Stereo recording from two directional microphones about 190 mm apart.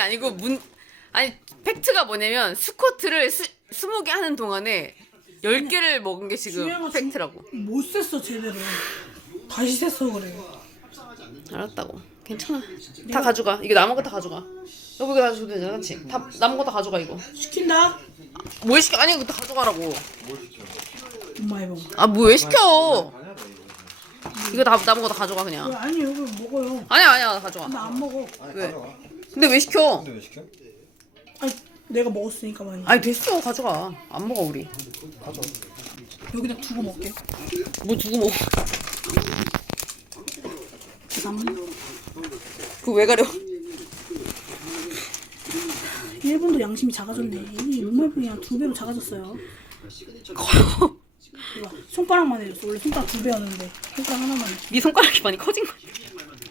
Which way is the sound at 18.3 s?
10° left (ahead or behind).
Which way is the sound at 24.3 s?
10° left (ahead or behind).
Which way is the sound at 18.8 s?
15° left (ahead or behind).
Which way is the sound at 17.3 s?
65° left (ahead or behind).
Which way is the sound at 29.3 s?
15° left (ahead or behind).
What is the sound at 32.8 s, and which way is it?
Speech, 15° left (ahead or behind).